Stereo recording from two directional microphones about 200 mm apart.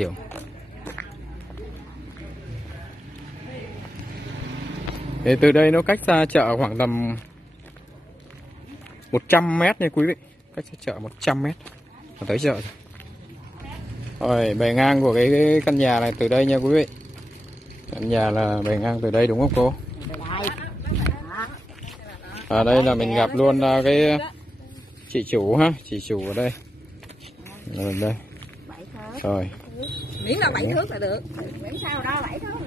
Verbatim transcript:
Yo. Thì từ đây nó cách xa chợ khoảng tầm một trăm mét nha quý vị, cách xa chợ một trăm mét là tới chợ rồi. Rồi bề ngang của cái, cái căn nhà này từ đây nha quý vị. Căn nhà là bề ngang từ đây đúng không cô? Ở đây là mình gặp luôn cái chị chủ ha, chị chủ ở đây. Rồi đây. Rồi. Miễn là bảy thước là được. Miễn sao đó bảy thước.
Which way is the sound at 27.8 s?
15° left (ahead or behind).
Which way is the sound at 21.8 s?
30° left (ahead or behind).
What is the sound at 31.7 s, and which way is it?
Speech, 50° right (ahead or behind).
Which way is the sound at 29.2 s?
5° left (ahead or behind).